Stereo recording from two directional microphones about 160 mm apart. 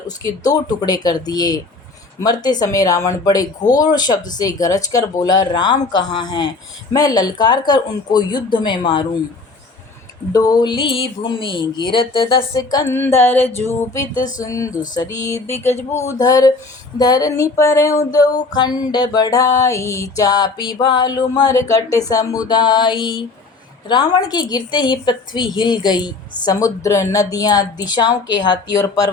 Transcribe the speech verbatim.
उसके दो टुकड़े कर दिए। मरते समय रावण बड़े घोर शब्द से गरज कर बोला, राम कहाँ हैं? मैं ललकार कर उनको युद्ध में मारूं। डोली भूमि गिरत दस कंधर, जूपित सिंधु सरी दिग्गज भूधर। धरनी पर उदौ खंड बढ़ाई, चापी भालू मरकट समुदाई। रावण के गिरते ही पृथ्वी हिल गई। समुद्र, नदियां, दिशाओं के हाथी और पर्वत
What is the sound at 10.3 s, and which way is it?
Speech, 25° left (ahead or behind).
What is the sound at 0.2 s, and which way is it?
A woman's voice, 25° left (ahead or behind).